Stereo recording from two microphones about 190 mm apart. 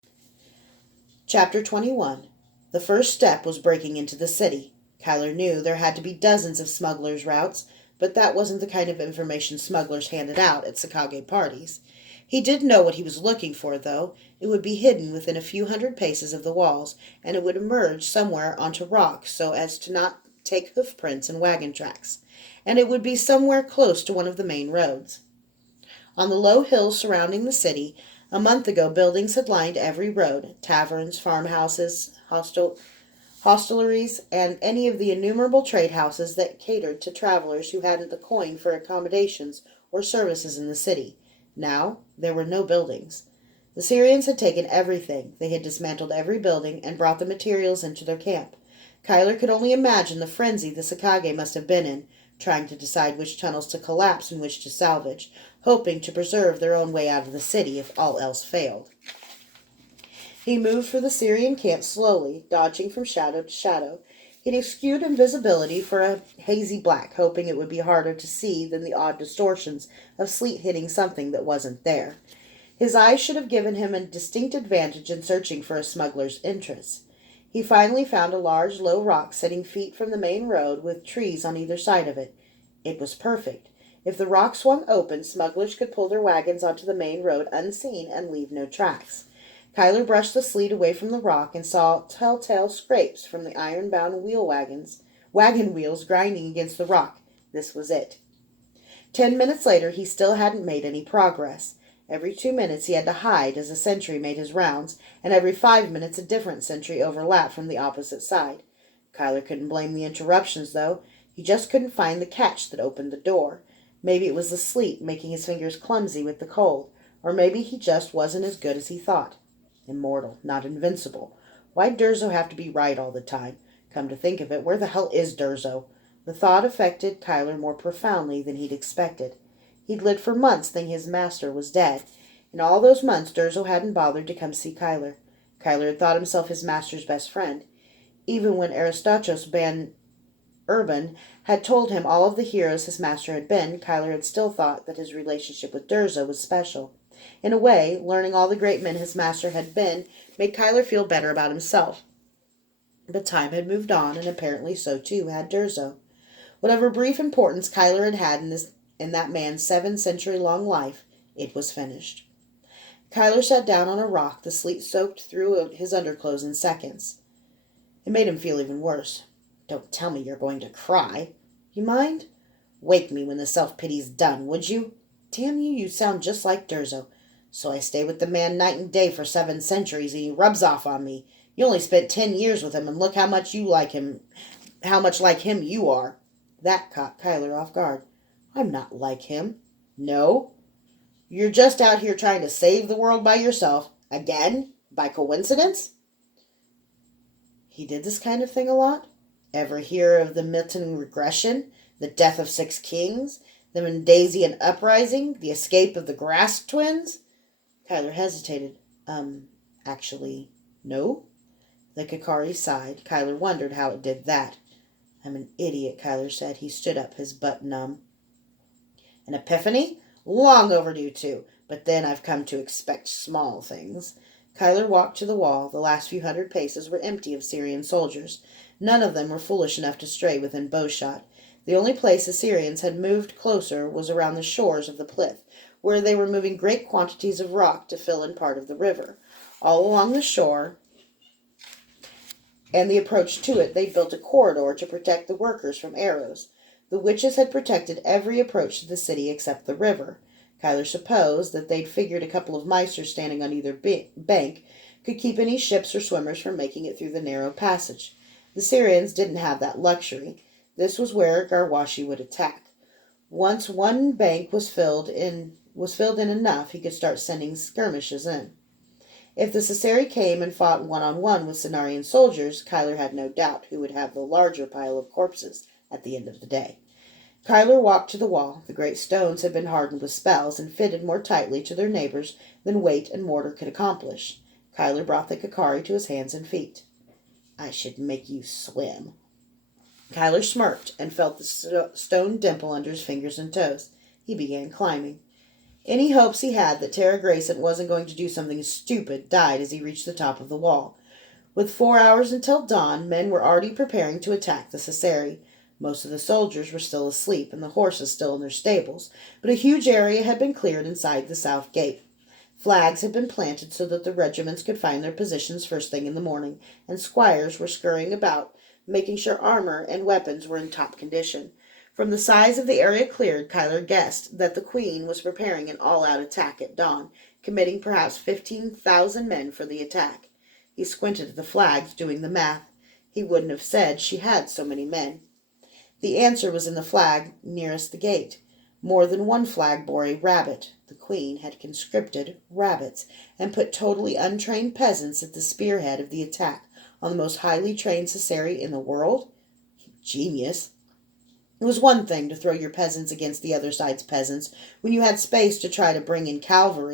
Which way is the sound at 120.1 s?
60° right (ahead or behind).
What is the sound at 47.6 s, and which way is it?
Speech, 45° right (ahead or behind).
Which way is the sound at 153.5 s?
45° right (ahead or behind).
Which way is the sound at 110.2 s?
55° right (ahead or behind).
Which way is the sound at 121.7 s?
60° right (ahead or behind).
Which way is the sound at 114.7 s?
55° right (ahead or behind).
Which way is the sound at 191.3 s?
45° right (ahead or behind).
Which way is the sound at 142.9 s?
60° right (ahead or behind).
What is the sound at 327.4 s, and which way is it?
Speech, 45° right (ahead or behind).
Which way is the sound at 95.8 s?
55° right (ahead or behind).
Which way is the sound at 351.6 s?
45° right (ahead or behind).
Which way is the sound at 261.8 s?
45° right (ahead or behind).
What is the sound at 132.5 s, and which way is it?
Speech, 60° right (ahead or behind).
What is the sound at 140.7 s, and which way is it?
Speech, 60° right (ahead or behind).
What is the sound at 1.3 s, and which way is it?
A woman's voice, 45° right (ahead or behind).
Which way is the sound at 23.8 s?
45° right (ahead or behind).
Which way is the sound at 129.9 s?
65° right (ahead or behind).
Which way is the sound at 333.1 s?
45° right (ahead or behind).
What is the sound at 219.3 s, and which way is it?
Speech, 45° right (ahead or behind).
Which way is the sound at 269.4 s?
45° right (ahead or behind).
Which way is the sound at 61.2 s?
45° right (ahead or behind).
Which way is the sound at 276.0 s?
45° right (ahead or behind).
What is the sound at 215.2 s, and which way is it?
Speech, 45° right (ahead or behind).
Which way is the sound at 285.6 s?
45° right (ahead or behind).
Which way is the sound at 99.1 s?
45° right (ahead or behind).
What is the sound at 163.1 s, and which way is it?
A woman's voice, 45° right (ahead or behind).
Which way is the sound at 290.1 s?
40° right (ahead or behind).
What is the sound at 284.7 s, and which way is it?
Speech, 45° right (ahead or behind).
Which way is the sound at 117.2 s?
50° right (ahead or behind).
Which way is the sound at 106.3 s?
50° right (ahead or behind).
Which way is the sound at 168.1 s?
45° right (ahead or behind).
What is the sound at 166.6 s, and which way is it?
Speech, 45° right (ahead or behind).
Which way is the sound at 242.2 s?
45° right (ahead or behind).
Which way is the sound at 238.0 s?
45° right (ahead or behind).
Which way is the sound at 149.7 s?
45° right (ahead or behind).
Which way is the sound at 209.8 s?
50° right (ahead or behind).